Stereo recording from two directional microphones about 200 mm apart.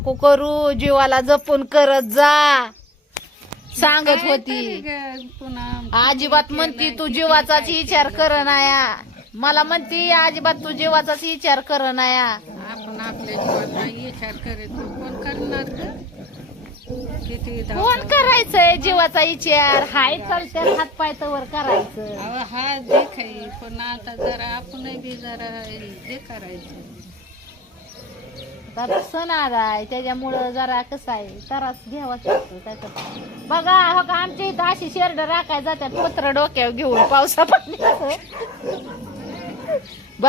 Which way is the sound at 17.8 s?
10° left (ahead or behind).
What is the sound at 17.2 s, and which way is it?
Speech, 20° right (ahead or behind).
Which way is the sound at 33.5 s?
15° left (ahead or behind).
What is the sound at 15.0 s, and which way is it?
Vehicle, 20° right (ahead or behind).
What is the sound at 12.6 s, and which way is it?
Speech, 20° right (ahead or behind).